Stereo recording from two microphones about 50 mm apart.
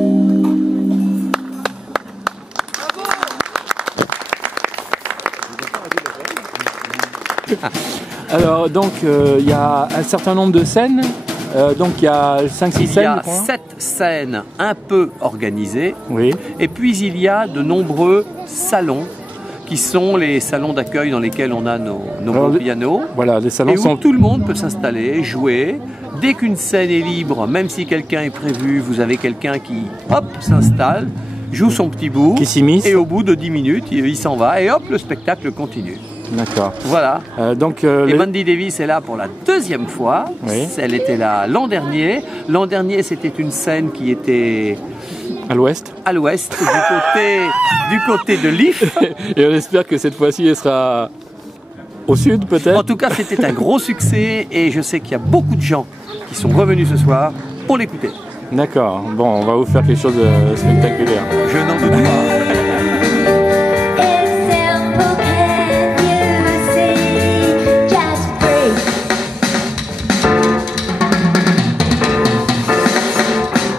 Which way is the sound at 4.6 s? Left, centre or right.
Right.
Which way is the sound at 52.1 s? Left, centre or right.
Centre.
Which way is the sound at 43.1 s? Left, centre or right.
Centre.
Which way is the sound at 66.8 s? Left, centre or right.
Centre.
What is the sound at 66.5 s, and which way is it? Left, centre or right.
Music, right.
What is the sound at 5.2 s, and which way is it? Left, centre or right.
Applause, centre.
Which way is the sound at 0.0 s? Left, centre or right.
Centre.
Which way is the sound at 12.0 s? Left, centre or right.
Right.